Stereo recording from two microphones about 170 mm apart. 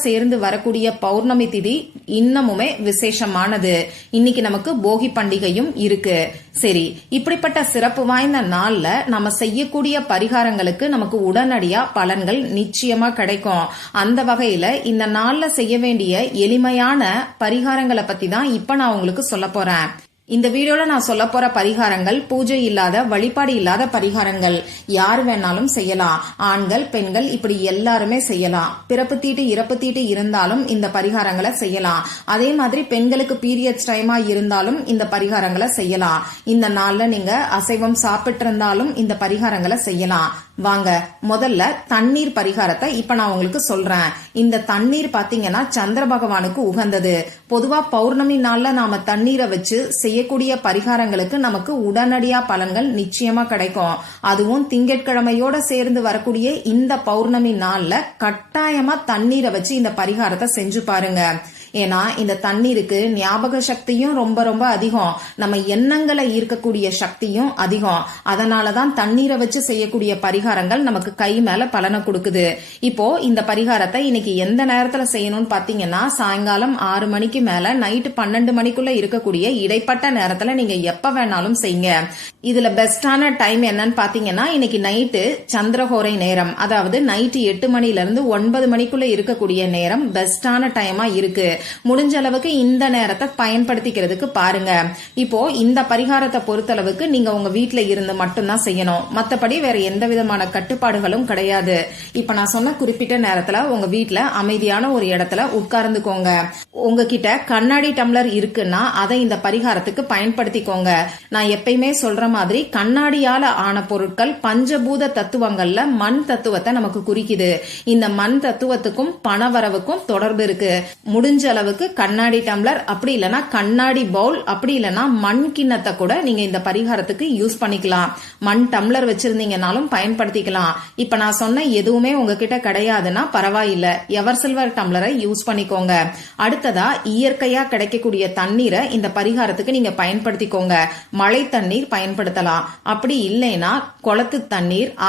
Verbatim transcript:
சேர்ந்து வரக்கூடிய பௌர்ணமி திதி இன்னமுமே விசேஷமானது. இன்னைக்கு நமக்கு போகி பண்டிகையும் இருக்கு. சரி, இப்படிப்பட்ட சிறப்பு வாய்ந்த நாள்ல நம்ம செய்யக்கூடிய பரிகாரங்களுக்கு நமக்கு உடனடியா பலன்கள் நிச்சயமா கிடைக்கும். அந்த வகையில இந்த நாள்ல செய்ய வேண்டிய எளிமையான பரிகாரங்களை பத்தி தான் இப்ப நான் உங்களுக்கு சொல்ல போறேன். இந்த வீடியோல நான் சொல்ல போற பரிகாரங்கள் பூஜை இல்லாத, வழிபாடு இல்லாத பரிகாரங்கள். யார் வேணாலும் செய்யலாம். ஆண்கள், பெண்கள் இப்படி எல்லாருமே செய்யலாம். பிறப்பு தீட்டு, இறப்பு தீட்டு இருந்தாலும் இந்த பரிகாரங்களை செய்யலாம். அதே மாதிரி பெண்களுக்கு பீரியட்ஸ் டைமா இருந்தாலும் இந்த பரிகாரங்களை செய்யலாம். இந்த நாள்ல நீங்க அசைவம் சாப்பிட்டு இருந்தாலும் இந்த பரிகாரங்களை செய்யலாம். வாங்க, முதல்ல தண்ணீர் பரிகாரத்தை இப்ப நான் உங்களுக்கு சொல்றேன். இந்த தண்ணீர் பாத்தீங்கன்னா சந்திர பகவானுக்கு உகந்தது. பொதுவா பௌர்ணமி நாள்ல நாம தண்ணீரை வச்சு செய்யக்கூடிய பரிகாரங்களுக்கு நமக்கு உடனடியா பலன்கள் நிச்சயமா கிடைக்கும். அதுவும் திங்கட்கிழமையோட சேர்ந்து வரக்கூடிய இந்த பௌர்ணமி நாள்ல கட்டாயமா தண்ணீரை வச்சு இந்த பரிகாரத்தை செஞ்சு பாருங்க. ஏன்னா இந்த தண்ணீருக்கு ஞாபக சக்தியும் ரொம்ப ரொம்ப அதிகம், நம்ம எண்ணங்களை ஈர்க்கக்கூடிய சக்தியும் அதிகம். அதனாலதான் தண்ணீரை வச்சு செய்யக்கூடிய பரிகாரங்கள் நமக்கு கை மேல பலனை கொடுக்குது. இப்போ இந்த பரிகாரத்தை இன்னைக்கு எந்த நேரத்துல செய்யணும்னு பாத்தீங்கன்னா, சாயங்காலம் ஆறு மணிக்கு மேல நைட்டு பன்னெண்டு மணிக்குள்ள இருக்கக்கூடிய இடைப்பட்ட நேரத்துல நீங்க எப்ப வேணாலும் செய்யுங்க. இதுல பெஸ்டான டைம் என்னன்னு பாத்தீங்கன்னா, இன்னைக்கு நைட்டு சந்திரஹோரை நேரம், அதாவது நைட்டு எட்டு மணில இருந்து ஒன்பது மணிக்குள்ள இருக்கக்கூடிய நேரம் பெஸ்டான டைமா இருக்கு. முடிஞ்ச அளவுக்கு இந்த நேரத்தை பயன்படுத்திக்கிறதுக்கு பாருங்க. இப்போ இந்த பரிகாரத்தை பொறுத்தளவுக்கு நீங்க உங்க வீட்டுல இருந்து மட்டும்தான் செய்யணும். மத்தபடி வேற எந்த விதமான கட்டுப்பாடுகளும் கிடையாது. இப்ப நான் சொன்ன குறிப்பிட்ட நேரத்துல உங்க வீட்டுல அமைதியான ஒரு இடத்துல உட்கார்ந்துக்கோங்க. உங்ககிட்ட கண்ணாடி டம்ளர் இருக்குன்னா அதை இந்த பரிகாரத்துக்கு பயன்படுத்திக்கோங்க. நான் எப்பயுமே சொல்ற மாதிரி கண்ணாடியால ஆன பொருட்கள் பஞ்சபூத தத்துவங்கள்ல மண் தத்துவத்தை நமக்கு குறிக்குது. இந்த மண் தத்துவத்துக்கும் பணவரவுக்கும் தொடர்பு இருக்கு. முடிஞ்ச அளவுக்கு கண்ணாடி டம்ளர், அப்படி இல்லனா கண்ணாடி பவுல், அப்படி இல்லனா மண் கிண்ணத்தை கூட நீங்க இந்த பரிகாரத்துக்கு யூஸ் பண்ணிக்கலாம். மண் டம்ளர் வச்சிருந்தீங்கனாலும் பயன்படுத்திக்கலாம். இப்ப நான் சொன்ன எதுவுமே உங்ககிட்ட கிடையாதுன்னா பரவாயில்ல, எவர் சில்வர் டம்ளரை யூஸ் பண்ணிக்கோங்க. அடுத்ததா இயற்கையா கிடைக்கக்கூடிய தண்ணீரை இந்த பரிகாரத்துக்கு நீங்க பயன்படுத்திக்கோங்க. மழை தண்ணீர் பயன்படுத்தலாம். அப்படி இல்லைன்னா குளத்து தண்ணீர்,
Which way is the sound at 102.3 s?
20° left (ahead or behind).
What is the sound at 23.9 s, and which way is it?
A woman's voice, 25° left (ahead or behind).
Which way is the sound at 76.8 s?
Centre (ahead or behind).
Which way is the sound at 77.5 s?
15° left (ahead or behind).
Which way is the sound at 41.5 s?
15° left (ahead or behind).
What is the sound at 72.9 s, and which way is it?
A woman's voice, 5° left (ahead or behind).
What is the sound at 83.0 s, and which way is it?
A woman's voice, centre (ahead or behind).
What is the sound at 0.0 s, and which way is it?
A woman's voice, centre (ahead or behind).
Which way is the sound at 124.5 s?
Centre (ahead or behind).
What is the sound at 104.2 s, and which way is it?
A woman's voice, 20° left (ahead or behind).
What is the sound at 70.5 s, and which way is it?
A woman's voice, centre (ahead or behind).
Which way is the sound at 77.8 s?
5° left (ahead or behind).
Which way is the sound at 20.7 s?
Centre (ahead or behind).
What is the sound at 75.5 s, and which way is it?
Speech, 20° left (ahead or behind).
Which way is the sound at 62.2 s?
20° left (ahead or behind).